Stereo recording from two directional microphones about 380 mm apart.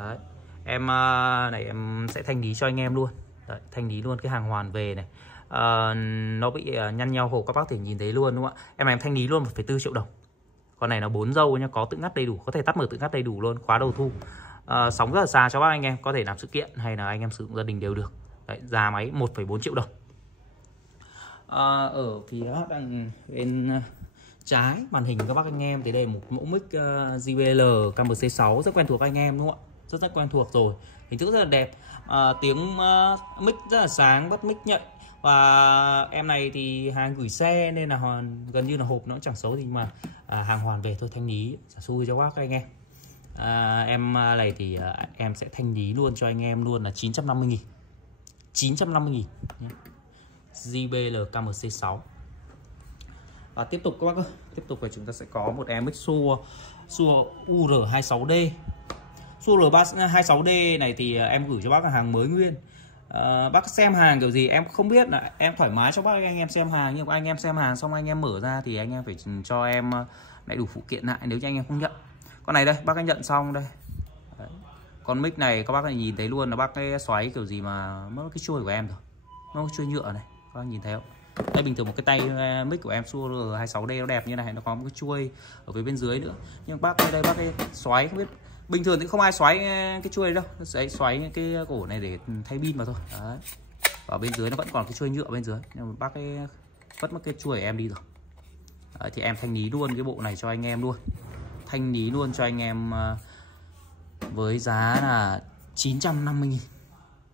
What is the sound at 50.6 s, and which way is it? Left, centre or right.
Speech, centre.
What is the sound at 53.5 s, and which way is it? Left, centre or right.
Speech, centre.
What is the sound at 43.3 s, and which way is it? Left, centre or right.
Speech, left.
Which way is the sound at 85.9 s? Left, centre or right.
Centre.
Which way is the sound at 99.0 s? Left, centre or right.
Centre.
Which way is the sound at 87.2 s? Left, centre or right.
Centre.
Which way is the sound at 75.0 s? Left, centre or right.
Centre.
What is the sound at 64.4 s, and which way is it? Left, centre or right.
Speech, left.